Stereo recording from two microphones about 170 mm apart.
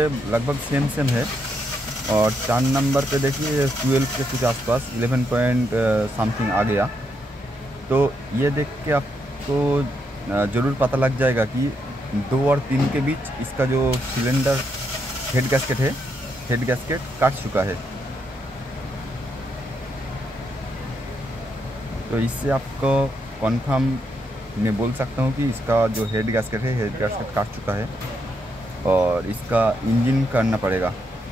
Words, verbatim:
लगभग same same है। और चार नंबर पे देखिए ट्वेल्व के कुछ आसपास इलेवन पॉइंट समथिंग आ गया। तो ये देख के आपको ज़रूर पता लग जाएगा कि दो और तीन के बीच इसका जो सिलेंडर हेड गैस्केट है, हेड गैस्केट काट चुका है। तो इससे आपको कंफर्म मैं बोल सकता हूँ कि इसका जो हेड गैस्केट है, हेड गैस्केट काट चुका है और इसका इंजन करना पड़ेगा।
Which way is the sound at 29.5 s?
10° right (ahead or behind).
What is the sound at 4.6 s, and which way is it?
Speech, 10° right (ahead or behind).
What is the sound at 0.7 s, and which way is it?
Speech, 10° right (ahead or behind).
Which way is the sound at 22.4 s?
5° right (ahead or behind).